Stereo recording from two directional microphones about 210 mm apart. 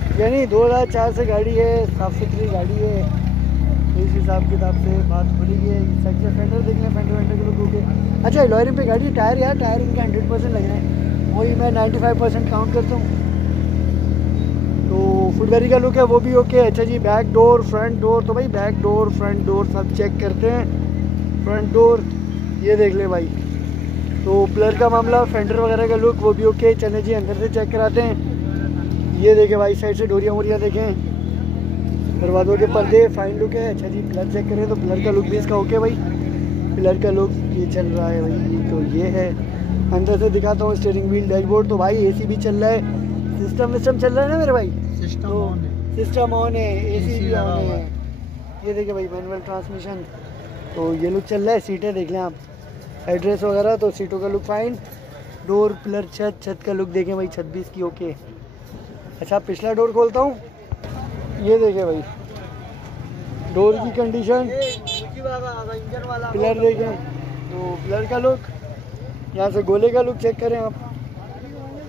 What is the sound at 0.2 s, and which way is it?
Speech, 10° right (ahead or behind).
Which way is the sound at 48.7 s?
20° right (ahead or behind).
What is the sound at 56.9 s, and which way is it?
Speech, 10° left (ahead or behind).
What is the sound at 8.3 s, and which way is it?
Speech, 15° right (ahead or behind).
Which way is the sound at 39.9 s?
20° right (ahead or behind).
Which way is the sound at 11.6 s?
15° right (ahead or behind).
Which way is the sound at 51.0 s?
15° right (ahead or behind).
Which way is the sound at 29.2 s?
15° right (ahead or behind).